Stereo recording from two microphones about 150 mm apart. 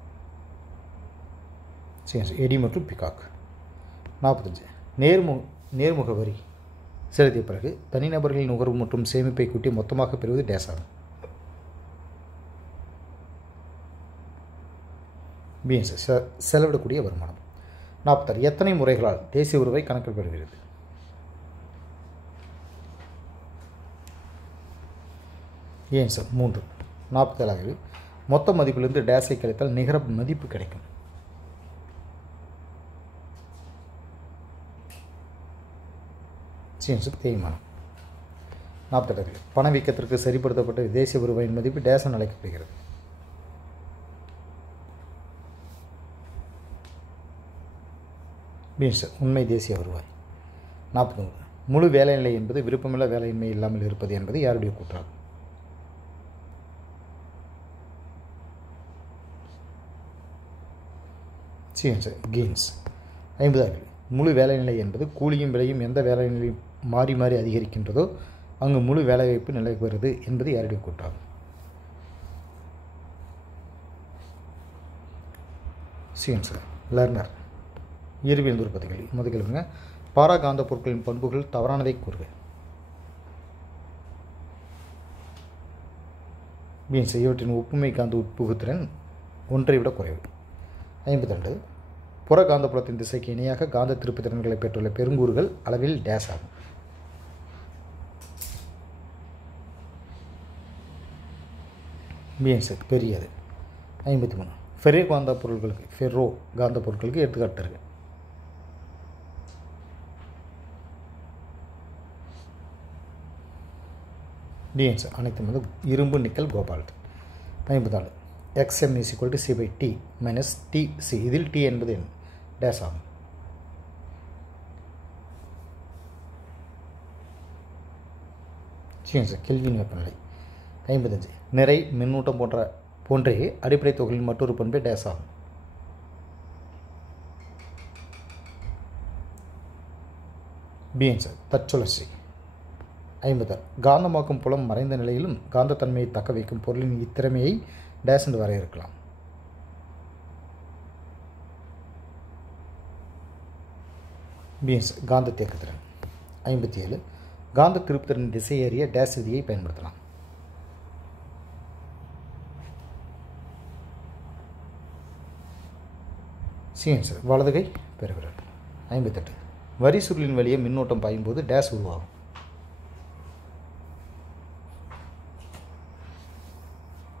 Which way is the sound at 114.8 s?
20° right (ahead or behind).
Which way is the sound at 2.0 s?
20° right (ahead or behind).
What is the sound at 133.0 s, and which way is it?
A man's voice, 15° right (ahead or behind).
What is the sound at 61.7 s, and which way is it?
A man's voice, 15° right (ahead or behind).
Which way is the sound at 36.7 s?
20° right (ahead or behind).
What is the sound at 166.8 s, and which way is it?
A woman's voice, 10° right (ahead or behind).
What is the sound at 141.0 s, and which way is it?
Speech, 15° right (ahead or behind).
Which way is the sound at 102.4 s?
20° right (ahead or behind).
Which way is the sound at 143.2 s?
25° right (ahead or behind).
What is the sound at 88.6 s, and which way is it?
Speech, centre (ahead or behind).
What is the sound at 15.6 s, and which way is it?
Speech, 20° right (ahead or behind).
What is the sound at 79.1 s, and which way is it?
A man's voice, 10° right (ahead or behind).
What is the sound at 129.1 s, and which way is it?
Speech, 20° right (ahead or behind).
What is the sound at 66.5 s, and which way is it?
Speech, 15° right (ahead or behind).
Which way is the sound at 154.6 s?
15° right (ahead or behind).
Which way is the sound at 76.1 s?
15° right (ahead or behind).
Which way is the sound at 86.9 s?
15° right (ahead or behind).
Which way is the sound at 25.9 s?
20° right (ahead or behind).